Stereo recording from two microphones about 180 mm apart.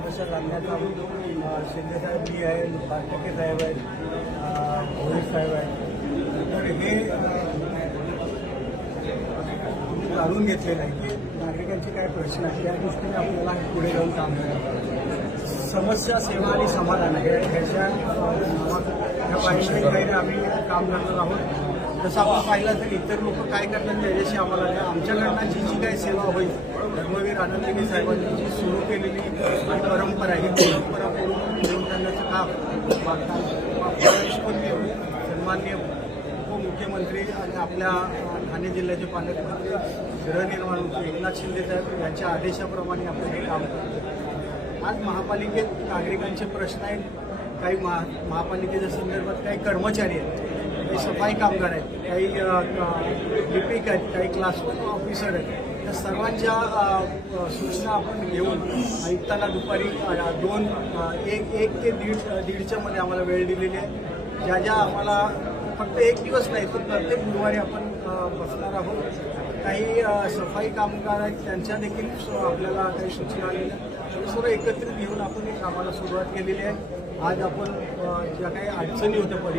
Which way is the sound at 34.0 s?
30° right (ahead or behind).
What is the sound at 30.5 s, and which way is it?
A man's voice, 35° right (ahead or behind).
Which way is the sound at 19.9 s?
10° left (ahead or behind).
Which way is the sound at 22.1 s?
Centre (ahead or behind).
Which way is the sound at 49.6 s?
Centre (ahead or behind).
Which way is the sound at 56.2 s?
Centre (ahead or behind).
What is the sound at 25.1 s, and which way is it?
Speech, centre (ahead or behind).